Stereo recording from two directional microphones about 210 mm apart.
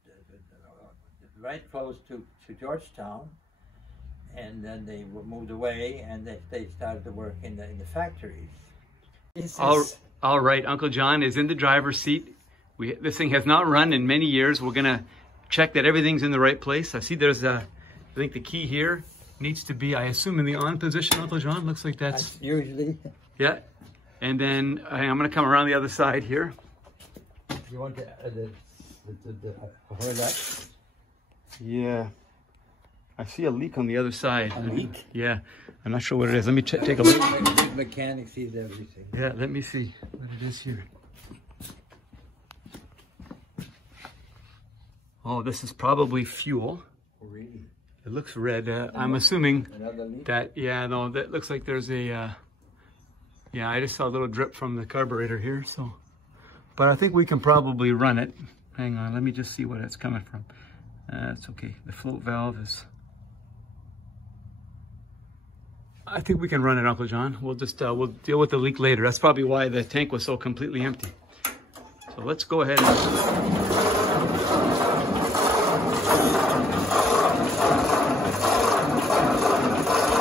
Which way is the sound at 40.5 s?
15° right (ahead or behind).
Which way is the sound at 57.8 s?
Centre (ahead or behind).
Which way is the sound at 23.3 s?
10° right (ahead or behind).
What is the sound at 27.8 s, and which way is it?
A man's voice, 15° right (ahead or behind).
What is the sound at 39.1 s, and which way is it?
A man's voice, 10° right (ahead or behind).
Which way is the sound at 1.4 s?
Centre (ahead or behind).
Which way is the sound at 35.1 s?
10° right (ahead or behind).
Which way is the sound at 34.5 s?
30° right (ahead or behind).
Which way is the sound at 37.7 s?
45° right (ahead or behind).